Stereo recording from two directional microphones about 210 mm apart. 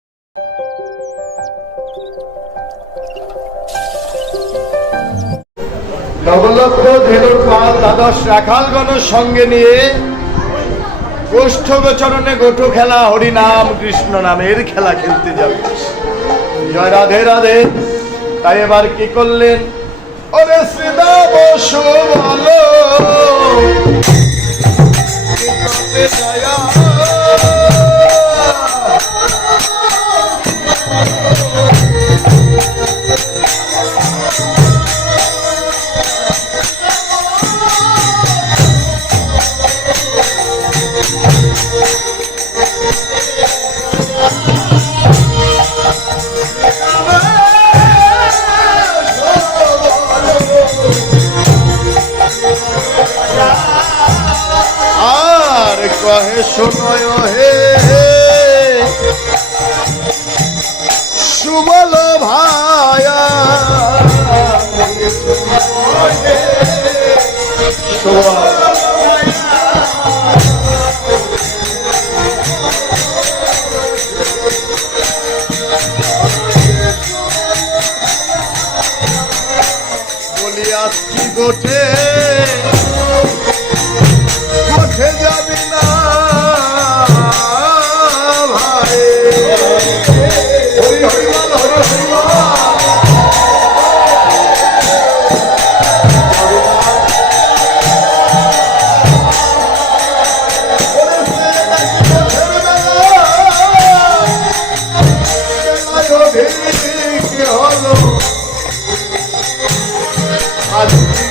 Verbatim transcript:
নবলক্ষ ধেনুর পাল দ্বাদশ রাখালগণের সঙ্গে নিয়ে গোষ্ঠ গোচরণে গোটু খেলা হরিনাম কৃষ্ণ নামের খেলা খেলতে যাবে। জয় রাধে রাধে। তাই এবার কি করলেন? ওরে শ্রীদা বসু বলো কহে শোনয় হে সুবল ভায়া বলিয়া কি গোটে গোটে যাবি না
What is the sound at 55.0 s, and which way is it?
Music, 5° right (ahead or behind).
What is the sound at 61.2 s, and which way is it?
Music, 15° left (ahead or behind).